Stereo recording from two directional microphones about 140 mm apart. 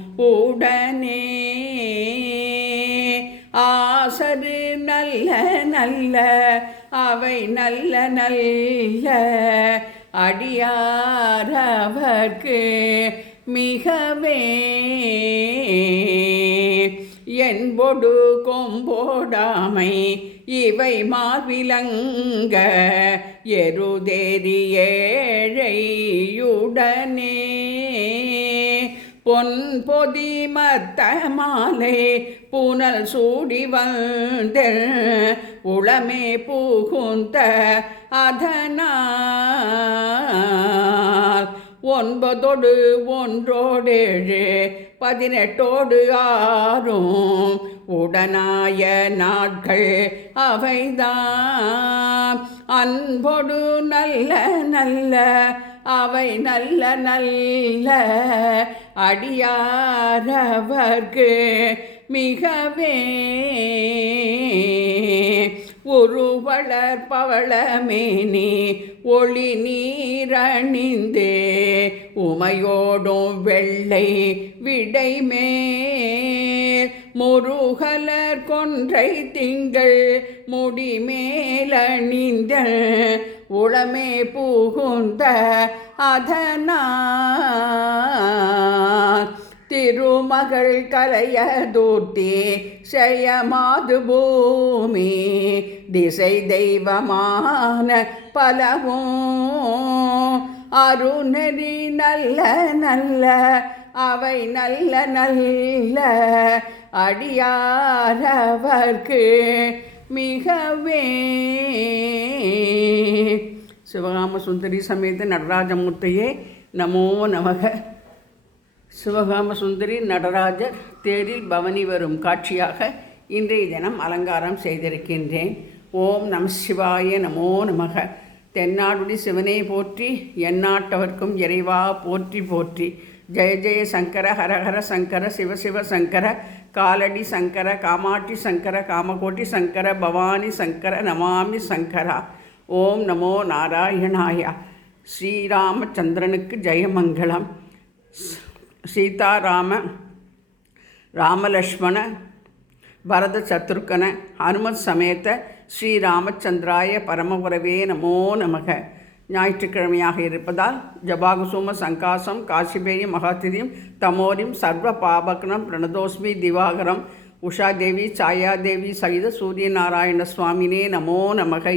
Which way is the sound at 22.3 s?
40° left (ahead or behind).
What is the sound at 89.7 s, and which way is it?
A woman's voice, 30° left (ahead or behind).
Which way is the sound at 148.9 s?
20° left (ahead or behind).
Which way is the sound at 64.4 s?
40° left (ahead or behind).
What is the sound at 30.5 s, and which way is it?
Mantra, 40° left (ahead or behind).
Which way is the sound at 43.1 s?
40° left (ahead or behind).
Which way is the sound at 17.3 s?
45° left (ahead or behind).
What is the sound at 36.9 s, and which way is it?
Music, 45° left (ahead or behind).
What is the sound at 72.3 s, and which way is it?
Music, 40° left (ahead or behind).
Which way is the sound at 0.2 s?
50° left (ahead or behind).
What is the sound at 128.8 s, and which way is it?
Speech, 25° left (ahead or behind).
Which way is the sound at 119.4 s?
10° left (ahead or behind).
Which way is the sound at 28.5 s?
45° left (ahead or behind).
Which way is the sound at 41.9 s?
45° left (ahead or behind).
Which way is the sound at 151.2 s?
20° left (ahead or behind).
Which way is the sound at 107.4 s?
25° left (ahead or behind).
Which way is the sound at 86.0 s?
30° left (ahead or behind).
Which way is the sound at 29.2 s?
40° left (ahead or behind).